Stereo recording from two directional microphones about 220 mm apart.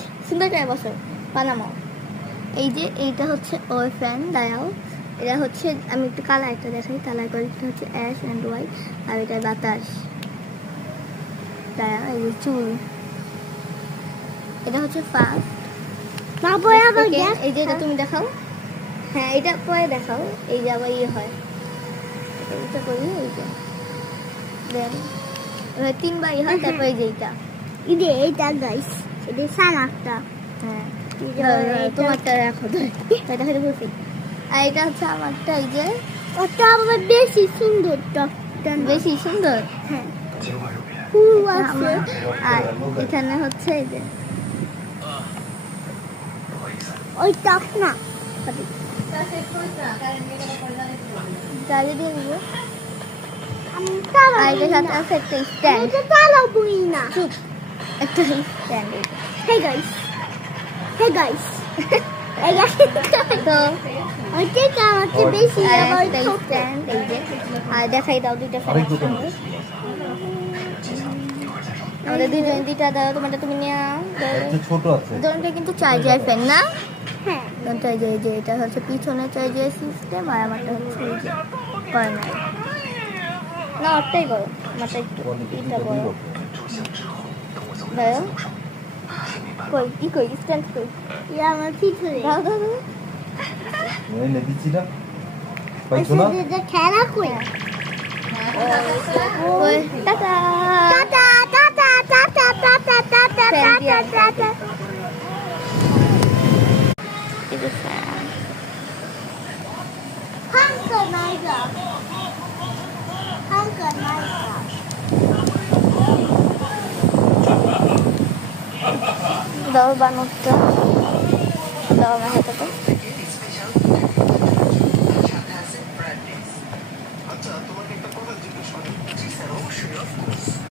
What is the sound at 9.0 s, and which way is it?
A woman's voice, 15° right (ahead or behind).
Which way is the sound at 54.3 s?
15° right (ahead or behind).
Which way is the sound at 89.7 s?
10° right (ahead or behind).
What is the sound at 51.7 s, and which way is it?
Speech, 20° right (ahead or behind).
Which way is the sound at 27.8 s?
10° right (ahead or behind).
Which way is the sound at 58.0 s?
15° right (ahead or behind).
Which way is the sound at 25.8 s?
20° right (ahead or behind).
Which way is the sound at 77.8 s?
15° right (ahead or behind).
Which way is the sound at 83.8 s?
15° right (ahead or behind).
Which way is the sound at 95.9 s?
5° right (ahead or behind).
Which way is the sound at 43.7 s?
10° right (ahead or behind).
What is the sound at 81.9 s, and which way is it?
A woman's voice, 10° right (ahead or behind).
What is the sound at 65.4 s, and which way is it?
A woman's voice, 15° right (ahead or behind).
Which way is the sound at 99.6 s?
15° right (ahead or behind).